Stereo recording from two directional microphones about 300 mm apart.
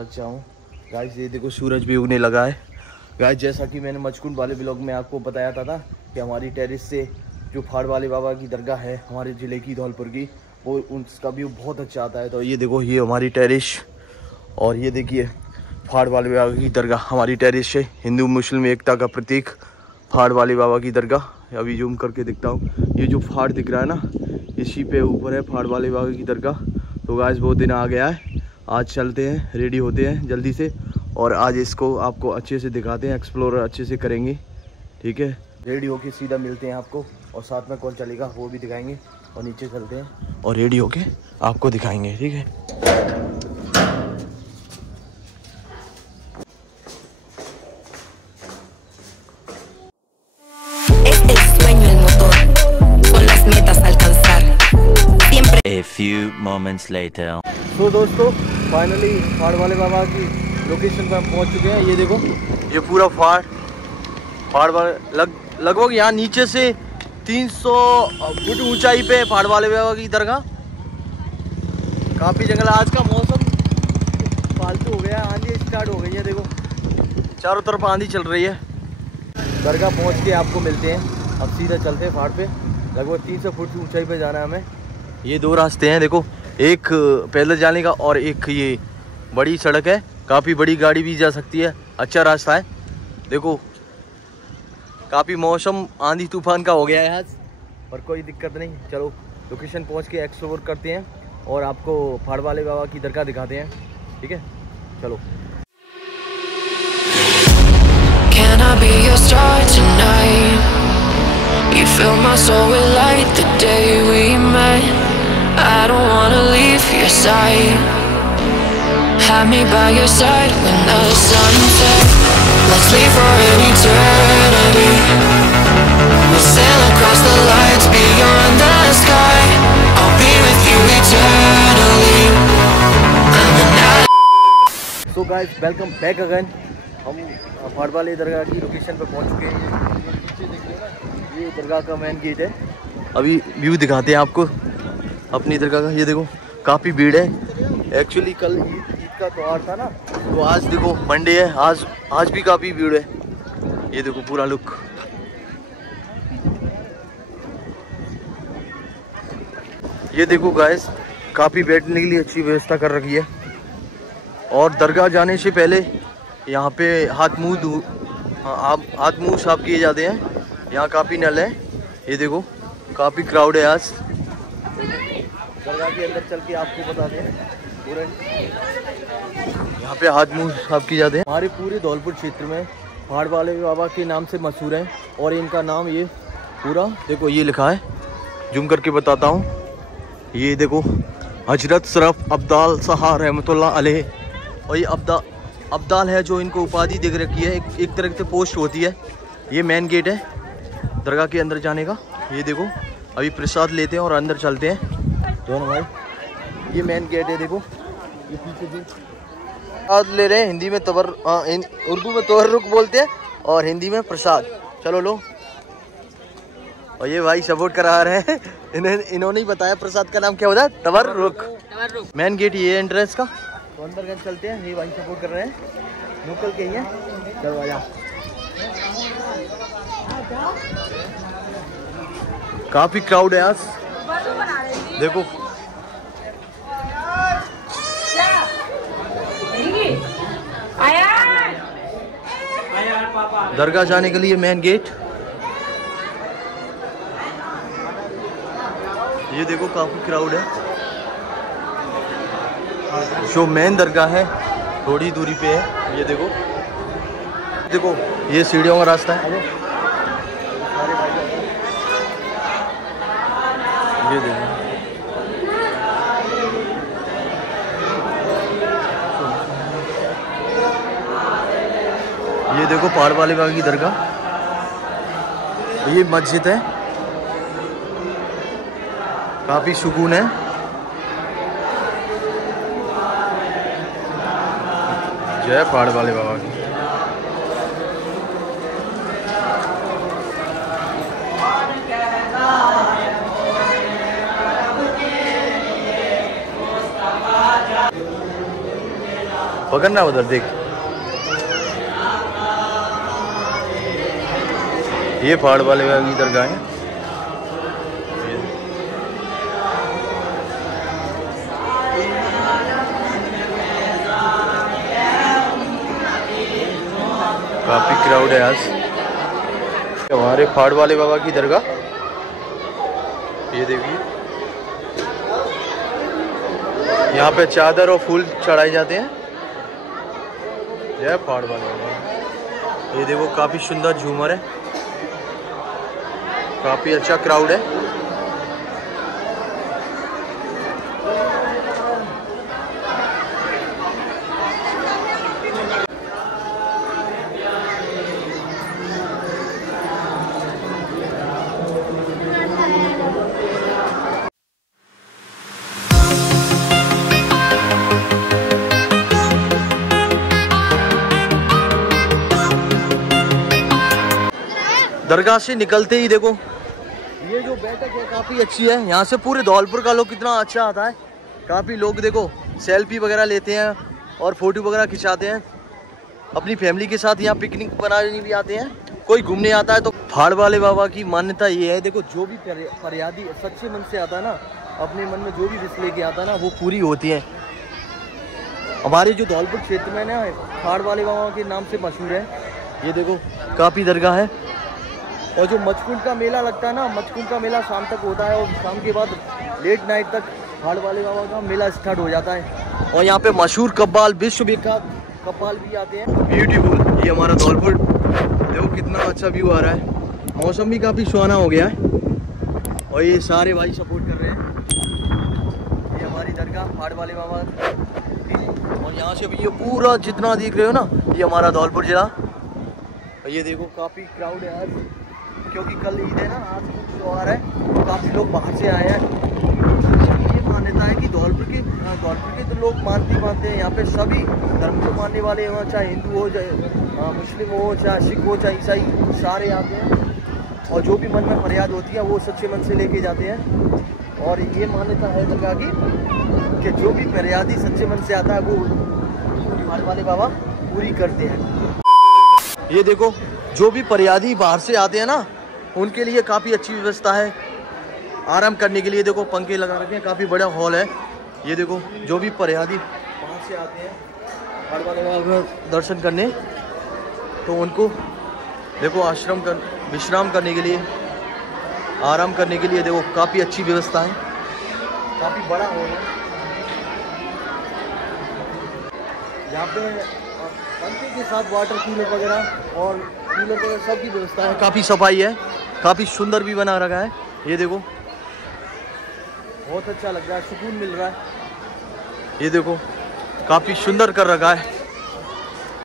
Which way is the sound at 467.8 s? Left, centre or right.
Centre.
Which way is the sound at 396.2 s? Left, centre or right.
Centre.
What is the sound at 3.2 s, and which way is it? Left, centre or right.
A man's voice, right.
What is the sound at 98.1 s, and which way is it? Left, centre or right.
Speech, centre.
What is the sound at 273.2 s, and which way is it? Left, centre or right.
Speech, centre.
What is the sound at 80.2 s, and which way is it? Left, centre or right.
Speech, centre.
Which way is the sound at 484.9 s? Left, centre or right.
Centre.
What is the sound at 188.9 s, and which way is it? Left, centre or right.
Speech, centre.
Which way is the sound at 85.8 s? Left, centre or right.
Centre.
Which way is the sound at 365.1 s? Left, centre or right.
Centre.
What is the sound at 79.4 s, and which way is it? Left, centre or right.
Speech, right.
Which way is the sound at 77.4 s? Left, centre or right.
Centre.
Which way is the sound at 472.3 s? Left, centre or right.
Centre.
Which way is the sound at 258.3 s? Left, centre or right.
Centre.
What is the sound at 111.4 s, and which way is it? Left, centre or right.
Music, centre.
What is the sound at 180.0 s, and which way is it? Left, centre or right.
Speech, centre.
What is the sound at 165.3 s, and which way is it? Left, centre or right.
Speech, centre.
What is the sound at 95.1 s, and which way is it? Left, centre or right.
Music, centre.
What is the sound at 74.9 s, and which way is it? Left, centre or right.
Speech, centre.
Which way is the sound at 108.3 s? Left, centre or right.
Centre.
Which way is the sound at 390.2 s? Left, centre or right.
Centre.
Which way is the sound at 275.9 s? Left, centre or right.
Centre.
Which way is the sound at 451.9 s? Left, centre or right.
Centre.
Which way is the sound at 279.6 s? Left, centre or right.
Centre.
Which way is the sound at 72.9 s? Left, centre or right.
Right.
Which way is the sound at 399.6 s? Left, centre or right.
Centre.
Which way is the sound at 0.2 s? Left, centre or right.
Centre.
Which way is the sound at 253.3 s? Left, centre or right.
Centre.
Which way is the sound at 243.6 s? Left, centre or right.
Centre.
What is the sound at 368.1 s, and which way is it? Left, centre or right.
A man's voice, centre.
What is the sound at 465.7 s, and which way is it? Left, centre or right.
Speech, centre.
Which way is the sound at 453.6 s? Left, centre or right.
Centre.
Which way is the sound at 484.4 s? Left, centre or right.
Right.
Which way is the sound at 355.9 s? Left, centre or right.
Centre.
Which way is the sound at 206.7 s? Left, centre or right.
Centre.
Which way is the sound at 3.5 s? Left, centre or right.
Centre.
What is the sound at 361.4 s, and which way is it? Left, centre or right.
Music, centre.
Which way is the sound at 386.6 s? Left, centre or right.
Centre.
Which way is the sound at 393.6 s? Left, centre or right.
Centre.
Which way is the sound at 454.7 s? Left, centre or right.
Centre.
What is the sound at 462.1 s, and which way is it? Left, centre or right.
A man's voice, centre.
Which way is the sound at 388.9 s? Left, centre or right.
Centre.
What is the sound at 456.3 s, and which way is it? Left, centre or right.
A man's voice, centre.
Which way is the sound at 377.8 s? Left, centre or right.
Centre.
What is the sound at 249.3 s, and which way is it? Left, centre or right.
A man's voice, centre.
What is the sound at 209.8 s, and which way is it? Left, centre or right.
Speech, centre.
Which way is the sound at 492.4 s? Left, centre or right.
Centre.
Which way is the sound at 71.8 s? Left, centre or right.
Left.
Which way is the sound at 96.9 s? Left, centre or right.
Right.